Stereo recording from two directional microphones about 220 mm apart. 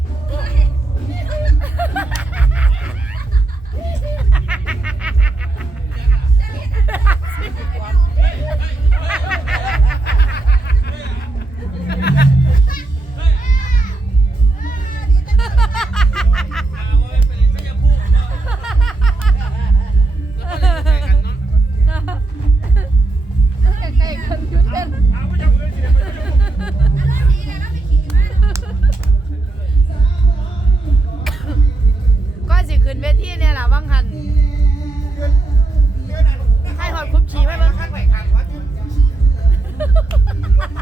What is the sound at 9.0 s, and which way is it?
Snicker, 5° right (ahead or behind).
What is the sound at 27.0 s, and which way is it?
Music, 35° right (ahead or behind).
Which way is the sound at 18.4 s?
Centre (ahead or behind).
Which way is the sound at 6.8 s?
10° right (ahead or behind).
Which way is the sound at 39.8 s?
5° right (ahead or behind).